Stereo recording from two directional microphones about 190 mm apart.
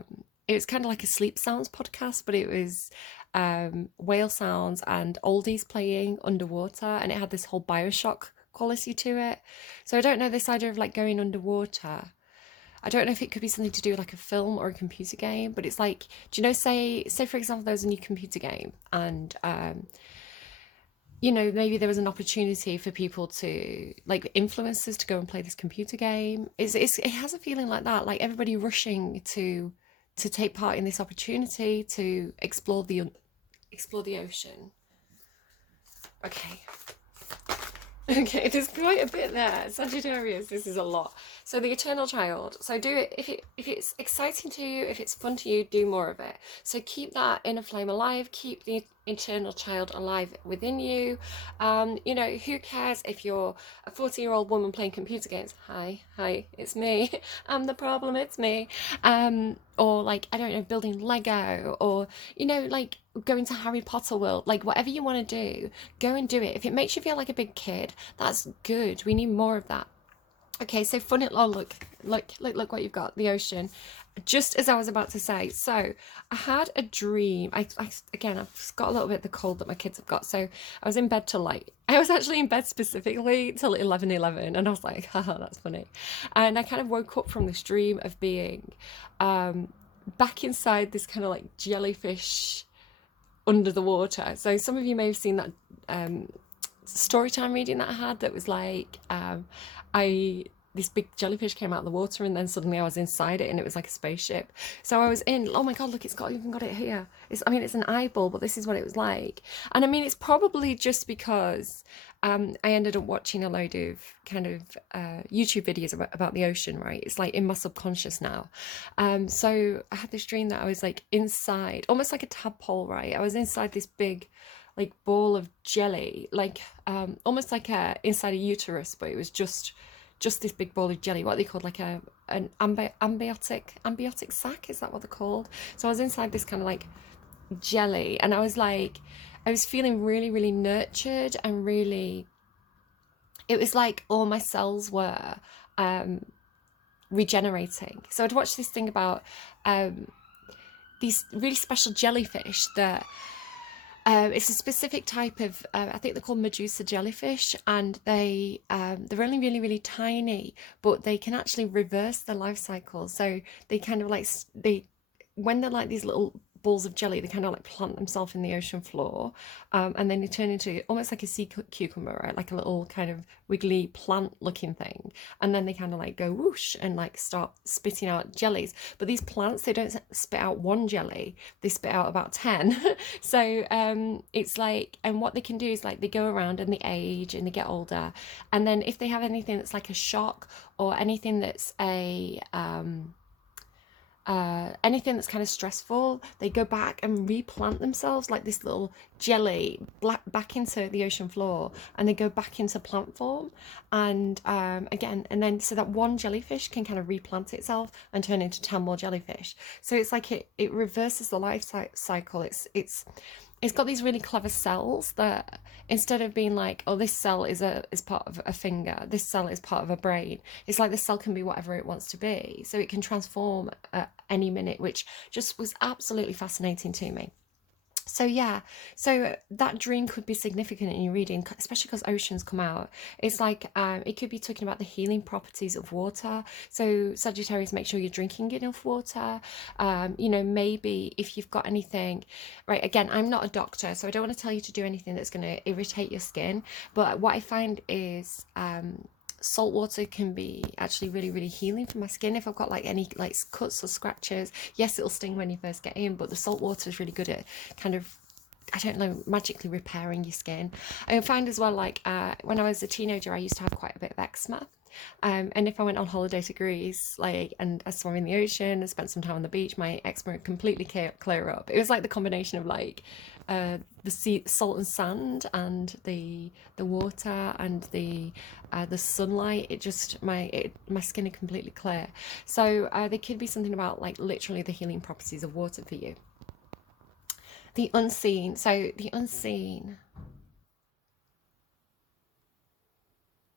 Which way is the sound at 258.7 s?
45° left (ahead or behind).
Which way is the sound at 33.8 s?
30° left (ahead or behind).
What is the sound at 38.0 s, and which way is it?
A woman's voice, 40° left (ahead or behind).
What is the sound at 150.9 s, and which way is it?
A woman's voice, 30° left (ahead or behind).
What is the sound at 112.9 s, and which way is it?
Speech, 50° left (ahead or behind).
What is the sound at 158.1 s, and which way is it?
A woman's voice, 45° left (ahead or behind).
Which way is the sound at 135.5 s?
40° left (ahead or behind).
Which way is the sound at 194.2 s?
25° left (ahead or behind).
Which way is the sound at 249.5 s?
45° left (ahead or behind).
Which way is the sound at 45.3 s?
30° left (ahead or behind).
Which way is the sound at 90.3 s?
25° left (ahead or behind).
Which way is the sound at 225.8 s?
25° left (ahead or behind).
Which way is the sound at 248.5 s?
45° left (ahead or behind).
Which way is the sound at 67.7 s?
30° left (ahead or behind).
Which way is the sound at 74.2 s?
35° left (ahead or behind).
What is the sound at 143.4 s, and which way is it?
A woman's voice, 30° left (ahead or behind).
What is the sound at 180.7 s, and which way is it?
A woman's voice, 40° left (ahead or behind).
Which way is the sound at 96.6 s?
25° left (ahead or behind).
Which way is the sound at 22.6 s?
40° left (ahead or behind).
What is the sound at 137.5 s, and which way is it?
A woman's voice, 25° left (ahead or behind).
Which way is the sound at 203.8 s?
35° left (ahead or behind).